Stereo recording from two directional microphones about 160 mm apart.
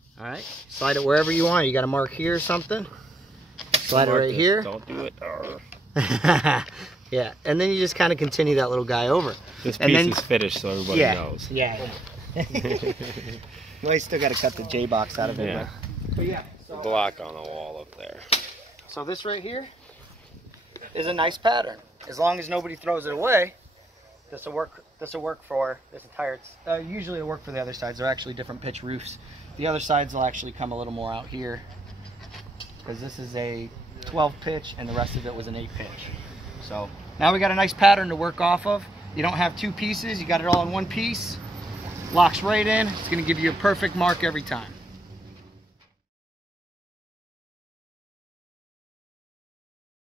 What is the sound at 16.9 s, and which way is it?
Speech, 5° left (ahead or behind).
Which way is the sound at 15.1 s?
15° right (ahead or behind).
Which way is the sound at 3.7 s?
35° right (ahead or behind).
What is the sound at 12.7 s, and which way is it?
Speech, 40° right (ahead or behind).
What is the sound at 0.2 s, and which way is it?
Speech, centre (ahead or behind).